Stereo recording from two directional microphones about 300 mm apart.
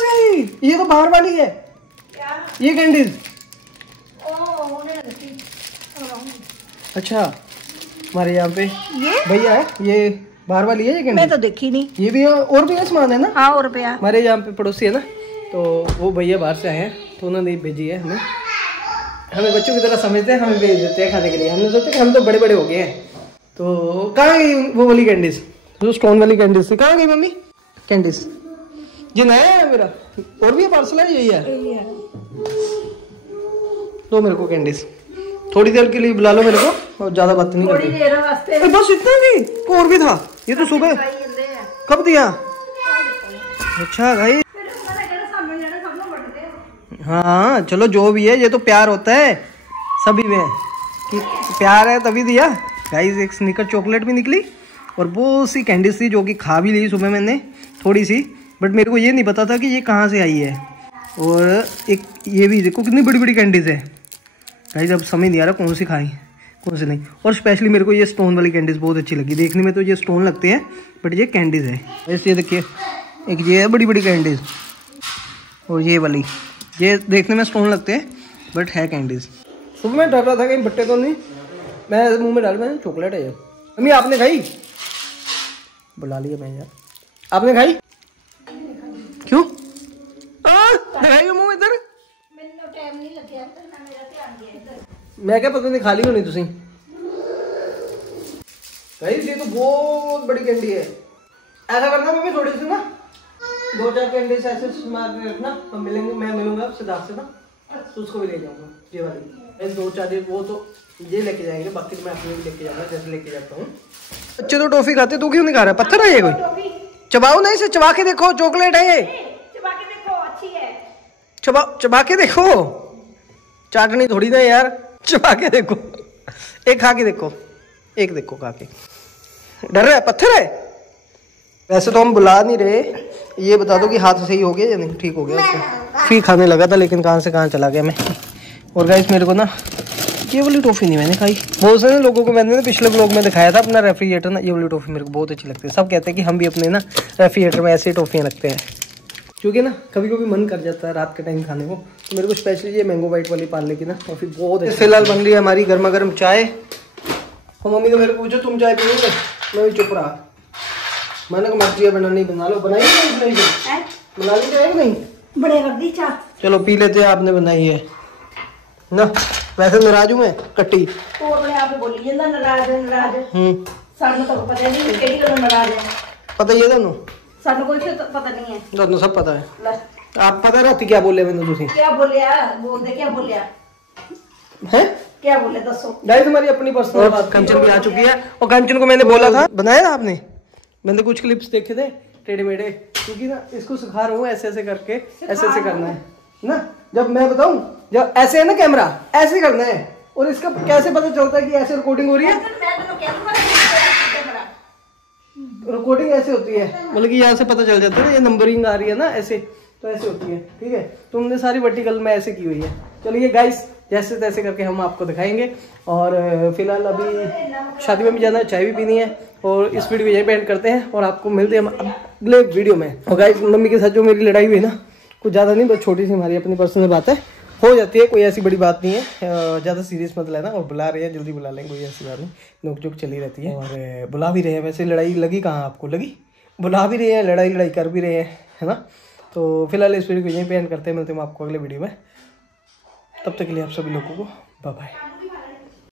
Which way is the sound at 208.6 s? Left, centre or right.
Centre.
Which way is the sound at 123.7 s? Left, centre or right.
Centre.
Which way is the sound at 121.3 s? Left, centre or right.
Centre.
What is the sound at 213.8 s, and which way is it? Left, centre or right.
Speech, centre.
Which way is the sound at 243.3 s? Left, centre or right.
Centre.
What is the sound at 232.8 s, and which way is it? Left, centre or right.
Speech, centre.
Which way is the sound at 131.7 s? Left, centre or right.
Centre.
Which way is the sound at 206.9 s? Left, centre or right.
Left.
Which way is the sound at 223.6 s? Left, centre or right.
Centre.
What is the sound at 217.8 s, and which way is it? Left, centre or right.
Speech, centre.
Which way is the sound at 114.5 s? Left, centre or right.
Centre.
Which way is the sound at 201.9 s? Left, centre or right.
Centre.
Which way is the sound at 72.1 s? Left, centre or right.
Centre.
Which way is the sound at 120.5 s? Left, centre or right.
Right.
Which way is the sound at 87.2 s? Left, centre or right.
Centre.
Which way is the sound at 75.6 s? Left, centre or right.
Centre.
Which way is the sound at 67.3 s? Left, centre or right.
Centre.